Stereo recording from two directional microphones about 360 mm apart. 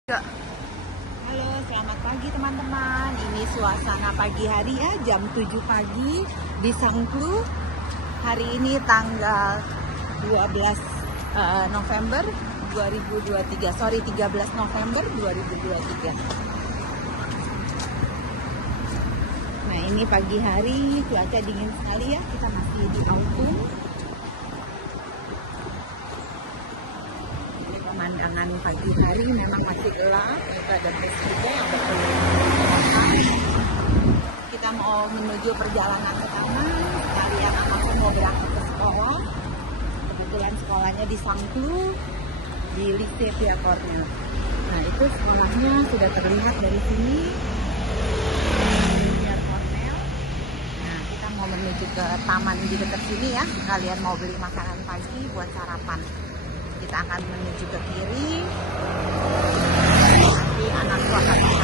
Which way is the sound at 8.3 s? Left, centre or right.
Centre.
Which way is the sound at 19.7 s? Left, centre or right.
Centre.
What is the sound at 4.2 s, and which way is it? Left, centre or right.
Speech, centre.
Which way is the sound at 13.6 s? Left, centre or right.
Centre.